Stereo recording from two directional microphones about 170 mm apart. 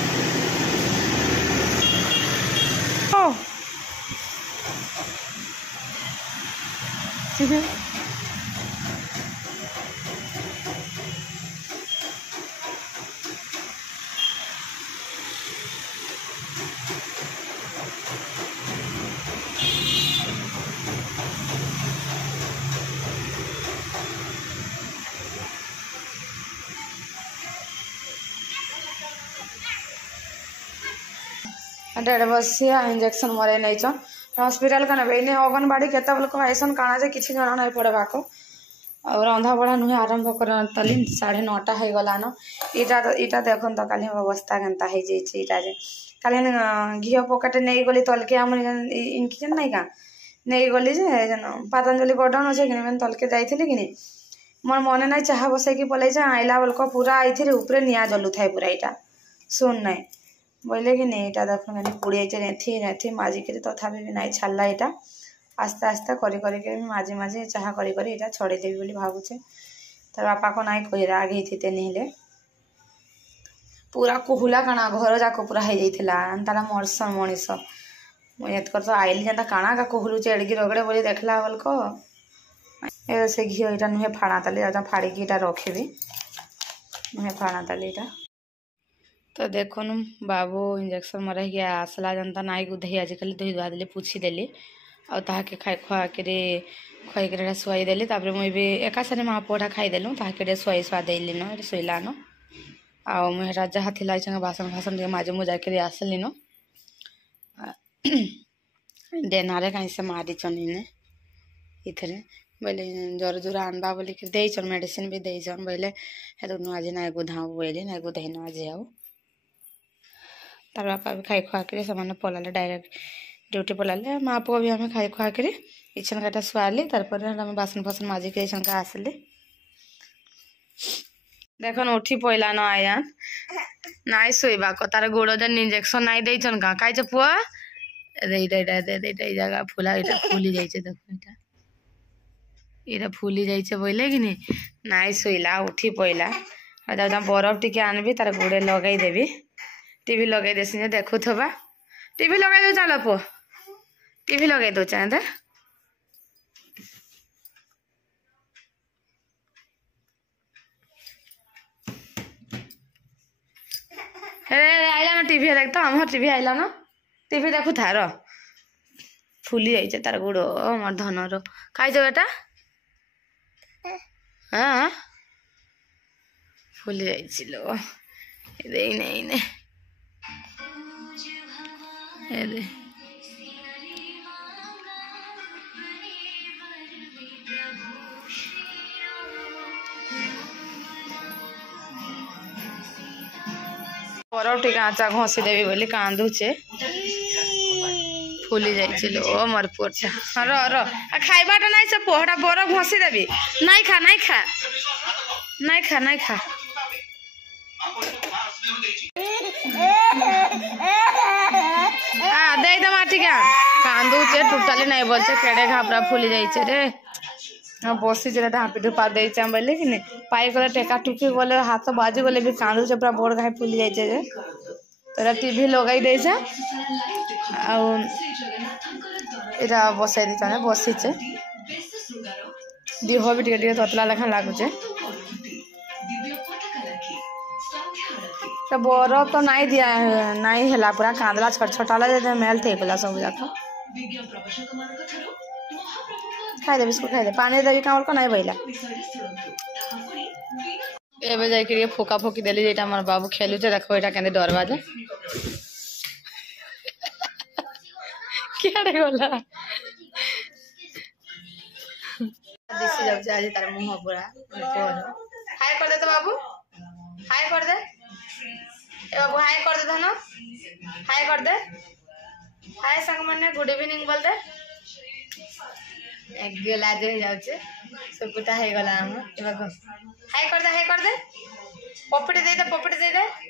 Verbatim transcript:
Oh. डेढ़ बसिया injection मरे नहीं छन हॉस्पिटल का नबे ने अंगनबाड़ी केता लोक आइसन काना जे किछि जाना नहीं पड़बा को और रंधा बड़ा नुहे आरंभ कर तली साढ़े नौटा हो गलान इटा इटा देखन तो काली अवस्था केनता हो जाइए इटा जे काली घी पकेट नहीं गली तलके आम इनकी जन नहीं का नहीं गली जे जन पतंजलि गोडाउन अच्छे कि मैंने तलके जाइली कि मोर मन ना चाह बसैकी पलैसे आइला बेलक पूरा ये ऊपर निआ जलू थाए पूरा यहाँ सुन ना बोले कि नहीं यहाँ देख पुड़ी नेथी नेथी माजिक तथापि भी नहीं छाड़ा यहाँ आस्ते आस्ते करी करी माजी माजी चाह करी करी यहाँ छड़ेदेवी बोली भावुचे तार बापा को नाई कही आगे थे नहीं पूरा कुहुला काना घर जाक पूरा हो जाता मर्स मनीष मुझे तो आइली जेनता काना का कुहुलुचे एड़गी रगड़े बोली देखला बेलक ए से घी यहाँ नुहे फाड़ा ताली फाड़ी यहाँ रखी नुहे फाड़ा ताली यहाँ तो देखो बाबू इंजेक्शन मरा गया आसला जनता नाई गुधे आजिकल धोई धुआ देली पुछी देली और ताके खाई खुआके खुआई शुआई देली तापर मुझे भी एका सारे महापुआ खाईदेलु ताके शुआई शुआ देली न शुइलान आ मुझे जहाँ थी बासन फासन माजे मुझे आसली न डेनारे कहीं से मारीचन इने इथे बोले जोर जोर आनबा बोलिक देचन मेडिसिन भी देचन बोले हेतु आज नाई गुधा बोली नाई गुधेन आज आउ तार बापा भी खाई खुआकर से पलाले डायरेक्ट ड्यूटी पलाले माँ पुआ भी आम खाई खुआकर इछन का शुआली तारपर बासन फासन माजिक इछन का आसली देखन उठी पड़ा न आयान नाई शुवा को तार गोड़ जन इंजेक्शन नाई देचन का खाई पुआ दे दे दे दे जगह फुला यहाँ फुली जाइए देख यहाँ यहाँ फुली जाइए बोले कि नहीं नाई शुला उठी पड़ा दादा बरफ टी आनबी तार गोड़े लगे देवी टीवी लगे देसी देखुवा टीवी लगे दो चल पु टीवी लगे दो चाहे आइला ना टीवी देख तो हम टीवी आइला ना टीवी देखु था र फुली जाइए तार गोड़ मोर धनर खाई बेटा हाँ फुली जाइलो नहीं नहीं बरफ टी काचा घसी देवी बोली कांदुचे फुली जाइलो ओ मोर पुआ र र खाइबाटा नहीं से पोहटा बरफ घसी देवी नहीं खा नहीं खा नहीं खा नहीं खा हाँ दे दे माटी का कांदुचे टोटाली नहीं बोलचे केड़े घापरा फुली जाइए रे बसी जे ढापी ढुपा दे बोले कि पाई गले टेका टुकी गले हाथ बाजी गले भी कांदुचे पूरा बड़ घाई फुली जाइए तो टीवी लगे दे आ बसाई दी बसीचे देह भी टे ततला लेखा लगुचे तो बरफ तो नहीं दिया नहीं है पूरा कांदला छट छटाला मेल्ट हो गला सब जाक खाईदे बिस्कुट खाईदे पानी देवी कामर को नहीं बहला एबे जाके फोका फोकी देली जेटा हमर बाबू खेलुचे देखो एटा केंदे डर बाजे केड़े गला दिसी जाउ आज तार मुंह पूरा हाय कर दे तो बाबू हाय कर दे ए बाबू हाय कर दे धन हाय कर दे हाय संग माने गुड इवनिंग बोल दे एक गेला जे जाउचे सुकुटा हे गला हम एबा हाय कर दे हाय कर दे पपड़ी दे दे पपड़ी दे दे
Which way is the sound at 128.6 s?
Centre (ahead or behind).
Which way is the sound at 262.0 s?
5° left (ahead or behind).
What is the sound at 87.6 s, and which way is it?
Speech, 15° right (ahead or behind).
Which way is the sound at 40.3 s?
40° right (ahead or behind).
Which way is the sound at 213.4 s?
10° left (ahead or behind).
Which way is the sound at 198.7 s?
5° right (ahead or behind).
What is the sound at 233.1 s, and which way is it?
Speech, 20° right (ahead or behind).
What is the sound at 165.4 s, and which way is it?
A woman's voice, 10° right (ahead or behind).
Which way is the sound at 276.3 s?
30° left (ahead or behind).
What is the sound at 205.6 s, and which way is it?
A woman's voice, 5° right (ahead or behind).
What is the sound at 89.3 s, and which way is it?
Speech, 5° right (ahead or behind).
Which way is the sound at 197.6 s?
45° right (ahead or behind).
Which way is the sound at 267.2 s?
30° left (ahead or behind).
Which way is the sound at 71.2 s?
20° right (ahead or behind).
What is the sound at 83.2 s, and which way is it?
Speech, 20° right (ahead or behind).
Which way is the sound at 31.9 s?
15° right (ahead or behind).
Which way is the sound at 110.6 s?
10° right (ahead or behind).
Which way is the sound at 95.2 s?
10° right (ahead or behind).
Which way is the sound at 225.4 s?
Centre (ahead or behind).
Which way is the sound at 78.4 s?
20° right (ahead or behind).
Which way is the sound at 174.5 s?
5° right (ahead or behind).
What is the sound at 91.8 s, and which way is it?
Speech, 5° left (ahead or behind).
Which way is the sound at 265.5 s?
30° left (ahead or behind).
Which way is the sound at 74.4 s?
25° right (ahead or behind).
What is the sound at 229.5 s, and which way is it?
Speech, 20° right (ahead or behind).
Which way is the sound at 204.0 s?
10° right (ahead or behind).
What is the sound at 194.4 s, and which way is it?
A woman's voice, 5° right (ahead or behind).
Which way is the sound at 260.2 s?
Centre (ahead or behind).